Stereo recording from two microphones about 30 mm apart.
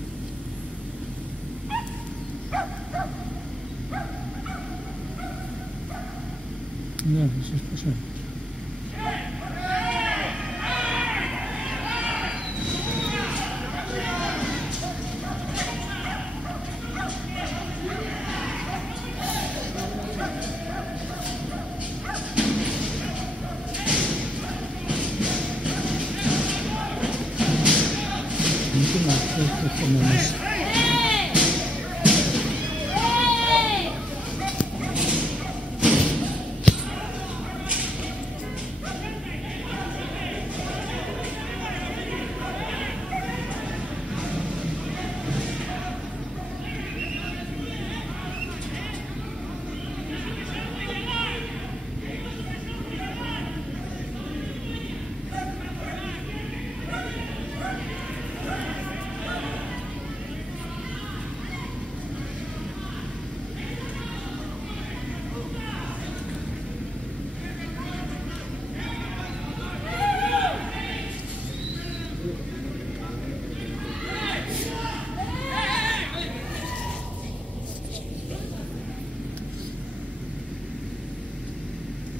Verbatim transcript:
No, eso es posible. Tenemos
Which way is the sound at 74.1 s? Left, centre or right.
Right.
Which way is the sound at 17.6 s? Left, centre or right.
Right.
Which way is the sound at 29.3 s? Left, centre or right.
Right.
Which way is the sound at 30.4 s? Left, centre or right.
Right.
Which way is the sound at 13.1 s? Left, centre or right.
Right.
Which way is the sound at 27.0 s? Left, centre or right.
Right.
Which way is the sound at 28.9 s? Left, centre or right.
Right.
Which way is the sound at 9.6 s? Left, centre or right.
Right.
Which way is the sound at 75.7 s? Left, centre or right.
Centre.